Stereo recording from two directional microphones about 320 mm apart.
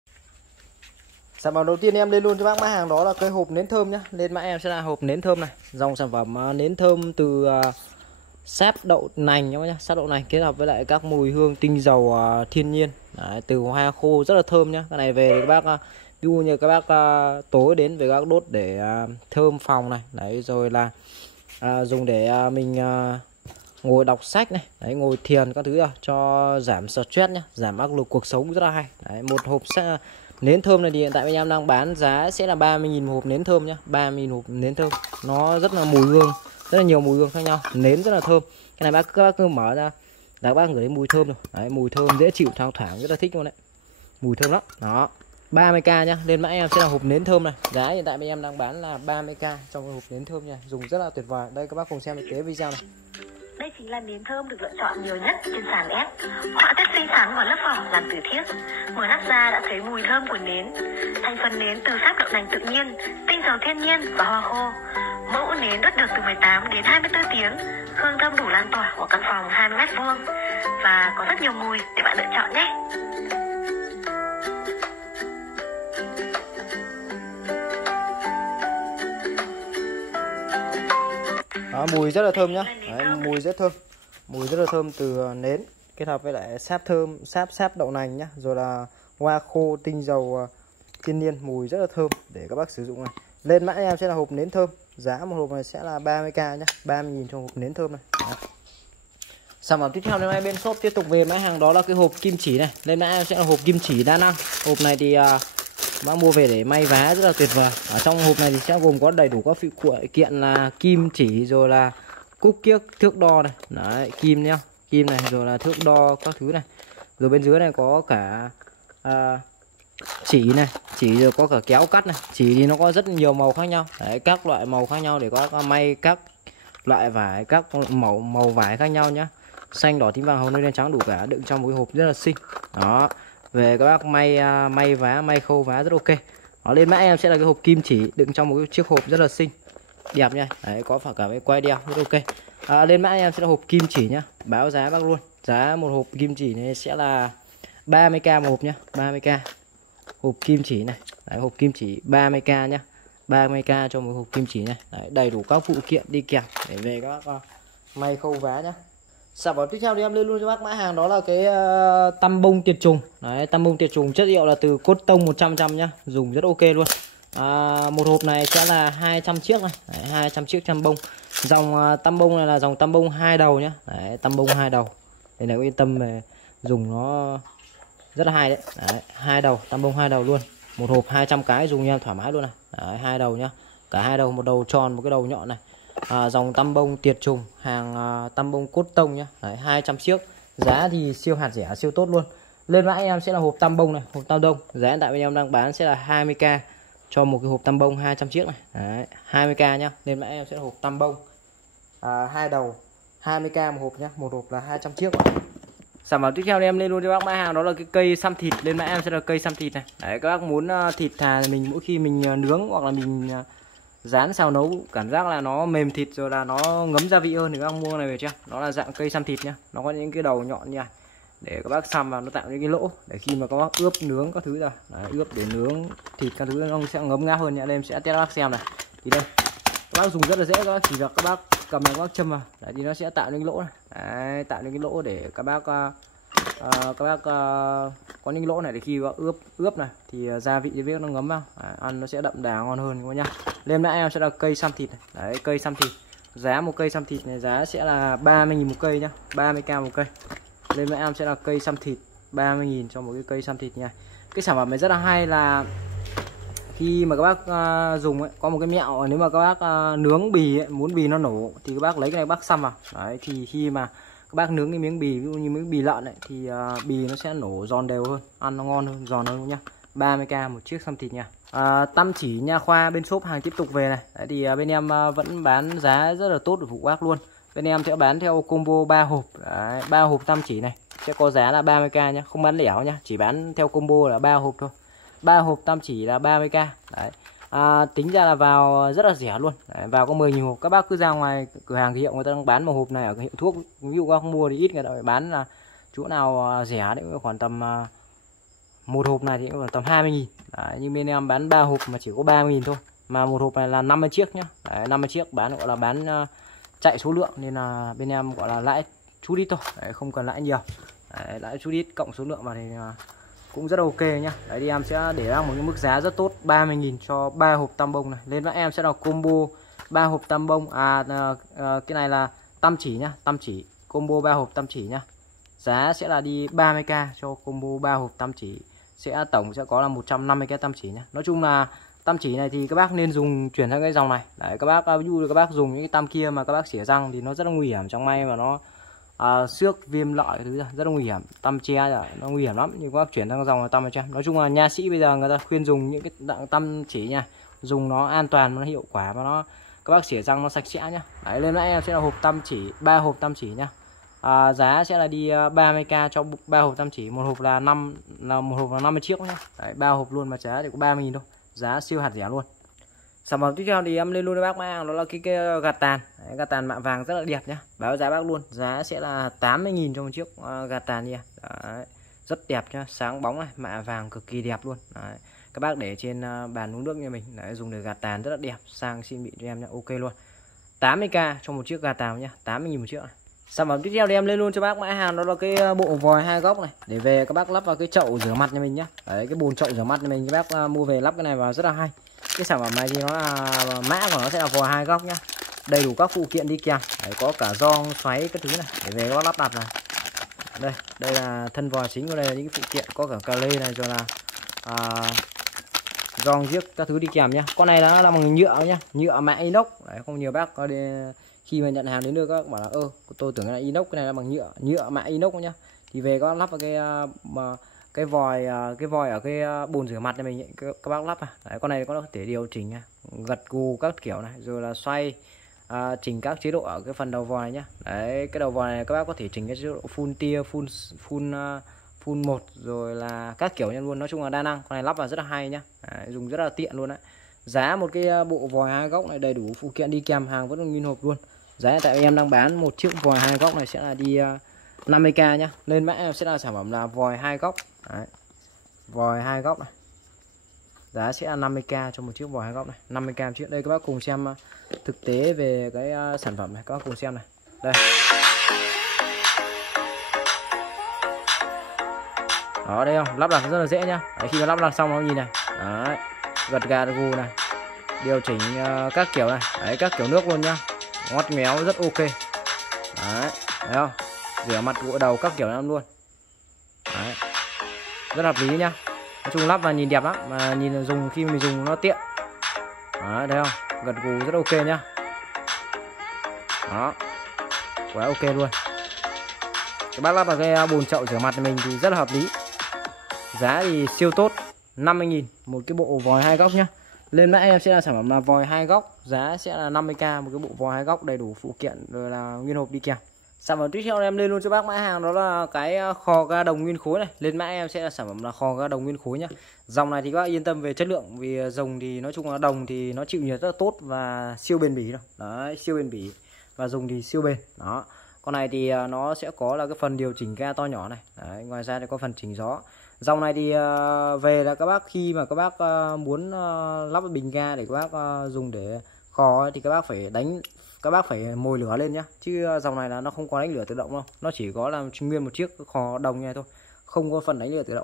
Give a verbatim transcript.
Sản phẩm đầu tiên em lên luôn cho bác mã hàng đó là cái hộp nến thơm nhá. Lên mã em sẽ là hộp nến thơm này. Dòng sản phẩm nến thơm từ uh, sáp đậu nành nhá, sáp đậu nành kết hợp với lại các mùi hương tinh dầu uh, thiên nhiên. Đấy, từ hoa khô rất là thơm nhá. Cái này về thì các bác uh, ví dụ như các bác uh, tối đến về các đốt để uh, thơm phòng này. Đấy, rồi là uh, dùng để uh, mình uh, ngồi đọc sách này, đấy, ngồi thiền các thứ à, cho giảm stress nhá, giảm áp lực cuộc sống rất là hay. Đấy, một hộp sẽ nến thơm này thì hiện tại bên em đang bán giá sẽ là ba mươi nghìn một hộp nến thơm nhá, ba mươi nghìn hộp nến thơm. Nó rất là mùi hương, rất là nhiều mùi hương khác nhau, nến rất là thơm. Cái này bác các bác cứ mở ra là các bác ngửi thấy mùi thơm rồi. Đấy, mùi thơm dễ chịu, thoang thoảng, rất là thích luôn đấy. Mùi thơm lắm. Đó. ba mươi k nhá, lên mã em sẽ là hộp nến thơm này. Giá hiện tại bên em đang bán là ba mươi k trong hộp nến thơm nha, dùng rất là tuyệt vời. Đây các bác cùng xem thực tế video này. Đây chính là nến thơm được lựa chọn nhiều nhất trên sàn ép. Họa tiết xinh xắn vào lớp phòng làm từ thiết. Mở nắp ra đã thấy mùi thơm của nến. Thành phần nến từ sáp đậu nành tự nhiên, tinh dầu thiên nhiên và hoa khô. Mẫu nến đốt được từ mười tám đến hai mươi tư tiếng. Hương thơm đủ lan tỏa của căn phòng hai mươi mét vuông và có rất nhiều mùi để bạn lựa chọn nhé. Đó, mùi rất là thơm nhá. Đấy, mùi rất thơm, mùi rất là thơm từ nến kết hợp với lại sáp thơm, sáp sáp đậu nành nhá, rồi là hoa khô, tinh dầu thiên nhiên, mùi rất là thơm để các bác sử dụng này. Lên mã em sẽ là hộp nến thơm, giá một hộp này sẽ là ba mươi k nhá, ba mươi nghìn trong hộp nến thơm này. Đấy. Sản phẩm tiếp theo đến nay bên shop tiếp tục về mã hàng đó là cái hộp kim chỉ này. Lên mã em sẽ là hộp kim chỉ đa năng. Hộp này thì uh, bác mua về để may vá rất là tuyệt vời. Ở trong hộp này thì sẽ gồm có đầy đủ các phụ kiện là kim chỉ, rồi là cúc kiếc, thước đo này. Đấy, kim nhá, kim này, rồi là thước đo các thứ này. Rồi bên dưới này có cả à, chỉ này, chỉ rồi có cả kéo cắt này. Chỉ thì nó có rất nhiều màu khác nhau. Đấy, các loại màu khác nhau để có may các loại vải, các màu màu vải khác nhau nhá. Xanh, đỏ, tím, vàng, hồng, đen, trắng đủ cả, đựng trong một cái hộp rất là xinh. Đó. Về các bác may may vá, may khâu vá rất ok. Đó, lên mã em sẽ là cái hộp kim chỉ đựng trong một cái chiếc hộp rất là xinh, đẹp nha. Đấy, có phải cả cái quay đeo rất ok. À, lên mã em sẽ là hộp kim chỉ nhá, báo giá bác luôn. Giá một hộp kim chỉ này sẽ là ba mươi k một hộp nhá, ba mươi k. Hộp kim chỉ này, đấy, hộp kim chỉ ba mươi k nhá, ba mươi k cho một hộp kim chỉ này. Đấy, đầy đủ các phụ kiện đi kèm để về các bác uh, may khâu vá nhá. Sản phẩm tiếp theo thì em lên luôn cho bác mã hàng đó là cái uh, tăm bông tiệt trùng. Đấy, tăm bông tiệt trùng chất liệu là từ cốt tông một trăm phần trăm nhá, dùng rất ok luôn. À, một hộp này sẽ là hai trăm chiếc này. Đấy, hai trăm chiếc tăm bông. Dòng uh, tăm bông này là dòng tăm bông hai đầu nhá. Đấy, tăm bông hai đầu. Đây này, có yên tâm về dùng nó rất là hay đấy. Đấy, hai đầu, tăm bông hai đầu luôn. Một hộp hai trăm cái dùng em thoải mái luôn này. Đấy, hai đầu nhá. Cả hai đầu, một đầu tròn, một cái đầu nhọn này. À, dòng tăm bông tiệt trùng, hàng uh, tăm bông cốt tông nhá. Đấy, hai trăm chiếc. Giá thì siêu hạt rẻ, siêu tốt luôn. Lên mã em sẽ là hộp tăm bông này, hộp tăm bông. Giá hiện tại bên em đang bán sẽ là hai mươi k cho một cái hộp tăm bông hai trăm chiếc này. Đấy, hai mươi k nhá. Lên mã em sẽ là hộp tăm bông à, hai đầu, hai mươi k một hộp nhá, một hộp là hai trăm chiếc. Sản phẩm tiếp theo thì em lên luôn cho bác mã hàng đó là cái cây xăm thịt. Lên mã em sẽ là cây xăm thịt này. Đấy, các bác muốn uh, thịt thà mình mỗi khi mình uh, nướng hoặc là mình uh, rán xào nấu cảm giác là nó mềm thịt rồi là nó ngấm gia vị hơn thì các bác mua này về chưa? Nó là dạng cây xăm thịt nhá, nó có những cái đầu nhọn như này để các bác xăm vào, nó tạo những cái lỗ để khi mà các bác ướp nướng các thứ ra. Đấy, ướp để nướng thịt các thứ nó sẽ ngấm ngáp hơn nhá. Đây em sẽ test bác xem này. Thì đây các bác dùng rất là dễ, các bác chỉ việc các bác cầm này các bác châm vào. Đấy, thì nó sẽ tạo những cái lỗ này. Đấy, tạo những cái lỗ để các bác uh, uh, các bác uh, có những cái lỗ này để khi bác ướp ướp này thì uh, gia vị thì biết nó ngấm vào. Đấy, ăn nó sẽ đậm đà ngon hơn các bác nhá. Lên mã em sẽ là cây xăm thịt này. Đấy, cây xăm thịt. Giá một cây xăm thịt này giá sẽ là ba mươi nghìn một cây nhá, ba mươi k một cây. Lên mã em sẽ là cây xăm thịt ba mươi nghìn cho một cái cây xăm thịt nha. Cái sản phẩm này rất là hay là khi mà các bác uh, dùng ấy, có một cái mẹo, nếu mà các bác uh, nướng bì ấy, muốn bì nó nổ thì các bác lấy cái này các bác xăm vào. Đấy, thì khi mà các bác nướng cái miếng bì, ví dụ như miếng bì lợn ấy, thì uh, bì nó sẽ nổ giòn đều hơn, ăn nó ngon hơn, giòn hơn nhá. ba mươi k một chiếc xăm thịt nha. À, tăm chỉ nha khoa bên shop hàng tiếp tục về này. Đấy, thì uh, bên em uh, vẫn bán giá rất là tốt để phục bác luôn. Bên em sẽ bán theo combo ba hộp. Đấy, ba hộp tăm chỉ này sẽ có giá là ba mươi k nhá, không bán lẻ nhá, chỉ bán theo combo là ba hộp thôi. ba hộp tăm chỉ là ba mươi k. Đấy. À, tính ra là vào rất là rẻ luôn. Đấy, vào có mười nghìn hộp. Các bác cứ ra ngoài cửa hàng thì hiệu người ta đang bán một hộp này ở hiệu thuốc, ví dụ các bác không mua thì ít người ta phải bán là chỗ nào rẻ đấy khoảng tầm một hộp này thì khoảng tầm hai mươi nghìn. Đấy, nhưng bên em bán ba hộp mà chỉ có ba mươi nghìn thôi. Mà một hộp này là năm mươi chiếc nhá. Đấy, năm mươi chiếc bán gọi là bán uh, chạy số lượng nên là bên em gọi là lãi chút ít thôi. Đấy, không cần lãi nhiều. Đấy, lãi chút ít cộng số lượng vào thì uh, cũng rất ok nhá. Đấy thì em sẽ để ra một cái mức giá rất tốt, ba mươi nghìn cho ba hộp tăm bông này. Lên các em sẽ là combo ba hộp tăm bông. À uh, uh, cái này là tăm chỉ nhá, tăm chỉ combo ba hộp tăm chỉ nhá. Giá sẽ là đi ba mươi k cho combo ba hộp tăm chỉ. Sẽ tổng sẽ có là một trăm năm mươi cái tăm chỉ nhá. Nói chung là tăm chỉ này thì các bác nên dùng chuyển sang cái dòng này. Đấy, các bác ví dụ các bác dùng những cái tăm kia mà các bác xỉa răng thì nó rất là nguy hiểm, trong may mà nó à, xước viêm lợi thứ ra rất là nguy hiểm, tăm che rồi nó nguy hiểm lắm. Nhưng các bác chuyển sang dòng là tăm cho. Nói chung là nha sĩ bây giờ người ta khuyên dùng những cái dạng tăm chỉ nha, dùng nó an toàn, nó hiệu quả và nó các bác xỉa răng nó sạch sẽ nhá. Đấy, lên nãy em sẽ là hộp tăm chỉ, ba hộp tăm chỉ nhá. À, giá sẽ là đi ba mươi k cho ba hộp tăm chỉ, một hộp là năm là một hộp là năm mươi chiếc nhá. Đấy, ba hộp luôn mà giá thì có ba mươi nghìn thôi. Giá siêu hạt rẻ luôn. Sản phẩm tiếp theo thì em lên luôn cho bác mang đó là cái, cái gạt tàn. Đấy, gạt tàn mạ vàng rất là đẹp nhá. Báo giá bác luôn, giá sẽ là tám mươi nghìn cho một chiếc uh, gạt tàn nha. Đấy, rất đẹp nhá, sáng bóng này, mạ vàng cực kỳ đẹp luôn. Đấy, các bác để trên uh, bàn uống nước như mình. Đấy, dùng để gạt tàn rất là đẹp, sang xin bị cho em nhá, ok luôn. tám mươi k cho một chiếc gạt tàn nhá, tám mươi nghìn một chiếc này. Sản phẩm tiếp theo thì em lên luôn cho bác mã hàng đó là cái bộ vòi hai góc này, để về các bác lắp vào cái chậu rửa mặt nhà mình nhá. Đấy, cái bồn chậu rửa mặt nhà mình các bác mua về lắp cái này vào rất là hay. Cái sản phẩm này thì nó là mã của nó sẽ là vòi hai góc nhá, đầy đủ các phụ kiện đi kèm. Đấy, có cả gioăng xoáy các thứ này để về các bác lắp đặt này. Đây, đây là thân vòi chính của đây là những cái phụ kiện, có cả cà lê này rồi là à, gioăng giếc các thứ đi kèm nhá. Con này nó là bằng nhựa nhá, nhựa mạ inox. Đấy, không nhiều bác có đi khi mà nhận hàng đến được các bác bảo là ơ tôi tưởng cái này inox, cái này là bằng nhựa, nhựa mạ inox nhá. Thì về các bác lắp vào cái uh, cái vòi uh, cái vòi ở cái uh, bồn rửa mặt này mình các, các bác lắp à. Đấy, con này có thể điều chỉnh gật gù các kiểu này, rồi là xoay uh, chỉnh các chế độ ở cái phần đầu vòi này nhá. Đấy, cái đầu vòi này các bác có thể chỉnh cái chế độ full tia, full full uh, full một rồi là các kiểu nhân luôn. Nói chung là đa năng, con này lắp vào rất là hay nhá. Đấy, dùng rất là tiện luôn đấy. Giá một cái bộ vòi hai góc này đầy đủ phụ kiện đi kèm, hàng vẫn nguyên hộp luôn. Giá tại em đang bán một chiếc vòi hai góc này sẽ là đi uh, năm mươi k nhá. Lên mã em sẽ là sản phẩm là vòi hai góc. Đấy, vòi hai góc này. Giá sẽ là năm mươi k cho một chiếc vòi hai góc này, năm mươi k chiếc. Đây các bác cùng xem uh, thực tế về cái uh, sản phẩm này, các bác cùng xem này. Đây. Đó, đây không? Lắp đặt rất là dễ nhá. Đấy, khi mà lắp đặt xong nó nhìn này. Đấy, gật gà gù này, điều chỉnh uh, các kiểu này. Đấy, các kiểu nước luôn nhá, ngót méo rất ok. Đấy, thấy không? Rửa mặt gội đầu các kiểu lắm luôn. Đấy, rất hợp lý nhá. Nói chung lắp và nhìn đẹp lắm, mà nhìn dùng khi mình dùng nó tiện. Đấy, thấy không? Gật gù rất ok nhá. Đó, quá ok luôn. Các bác lắp vào cái bồn chậu rửa mặt mình thì rất là hợp lý. Giá thì siêu tốt, năm mươi nghìn một cái bộ vòi hai góc nhá. Lên mã em sẽ là sản phẩm là vòi hai góc, giá sẽ là năm mươi k một cái bộ vòi hai góc đầy đủ phụ kiện rồi là nguyên hộp đi kèm. Sản phẩm tiếp theo em lên luôn cho bác mã hàng đó là cái kho ga đồng nguyên khối này. Lên mã em sẽ là sản phẩm là kho ga đồng nguyên khối nhá. Dòng này thì các bác yên tâm về chất lượng, vì dòng thì nói chung là đồng thì nó chịu nhiệt rất là tốt và siêu bền bỉ đâu. Đấy, siêu bền bỉ và dùng thì siêu bền. Đó. Con này thì nó sẽ có là cái phần điều chỉnh ga to nhỏ này. Đấy, ngoài ra thì có phần chỉnh gió. Dòng này thì uh, về là các bác khi mà các bác uh, muốn uh, lắp bình ga để các bác uh, dùng để kho ấy, thì các bác phải đánh các bác phải mồi lửa lên nhá, chứ uh, dòng này là nó không có đánh lửa tự động đâu, nó chỉ có là nguyên một chiếc kho đồng này thôi, không có phần đánh lửa tự động.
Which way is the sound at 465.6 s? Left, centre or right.
Centre.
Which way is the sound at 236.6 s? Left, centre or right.
Right.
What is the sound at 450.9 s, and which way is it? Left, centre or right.
Speech, centre.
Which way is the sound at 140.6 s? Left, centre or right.
Right.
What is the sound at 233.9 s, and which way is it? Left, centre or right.
Speech, centre.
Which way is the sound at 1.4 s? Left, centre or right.
Centre.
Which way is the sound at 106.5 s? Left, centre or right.
Right.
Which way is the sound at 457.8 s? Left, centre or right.
Centre.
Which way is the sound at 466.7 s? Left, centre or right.
Centre.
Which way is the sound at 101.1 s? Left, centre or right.
Centre.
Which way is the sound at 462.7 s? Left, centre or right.
Centre.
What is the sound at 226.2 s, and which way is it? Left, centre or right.
Speech, centre.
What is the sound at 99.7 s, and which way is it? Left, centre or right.
Speech, centre.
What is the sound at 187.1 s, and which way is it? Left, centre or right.
Speech, centre.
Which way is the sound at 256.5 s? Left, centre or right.
Centre.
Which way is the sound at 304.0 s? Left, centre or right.
Centre.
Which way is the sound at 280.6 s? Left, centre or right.
Centre.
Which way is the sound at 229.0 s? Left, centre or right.
Centre.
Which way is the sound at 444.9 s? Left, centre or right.
Right.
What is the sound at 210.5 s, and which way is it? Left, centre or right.
Speech, centre.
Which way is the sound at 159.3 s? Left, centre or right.
Centre.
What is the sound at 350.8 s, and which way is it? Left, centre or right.
A man's voice, centre.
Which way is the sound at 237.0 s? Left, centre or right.
Centre.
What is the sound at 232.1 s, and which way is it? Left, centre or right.
Speech, centre.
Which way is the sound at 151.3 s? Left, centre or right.
Right.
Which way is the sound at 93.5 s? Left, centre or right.
Centre.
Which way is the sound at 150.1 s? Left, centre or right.
Centre.